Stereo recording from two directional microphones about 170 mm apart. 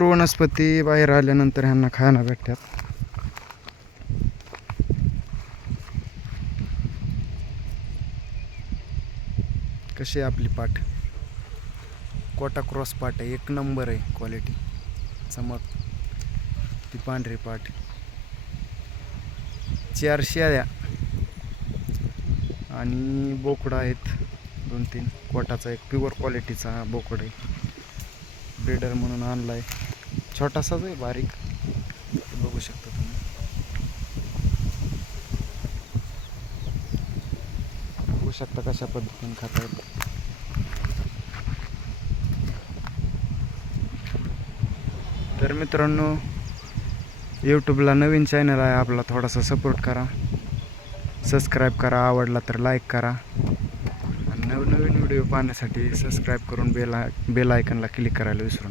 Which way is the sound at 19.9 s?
Centre (ahead or behind).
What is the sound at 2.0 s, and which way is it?
Speech, 35° left (ahead or behind).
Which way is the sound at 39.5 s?
Centre (ahead or behind).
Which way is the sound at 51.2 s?
20° right (ahead or behind).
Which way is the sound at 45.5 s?
5° right (ahead or behind).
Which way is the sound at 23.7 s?
5° right (ahead or behind).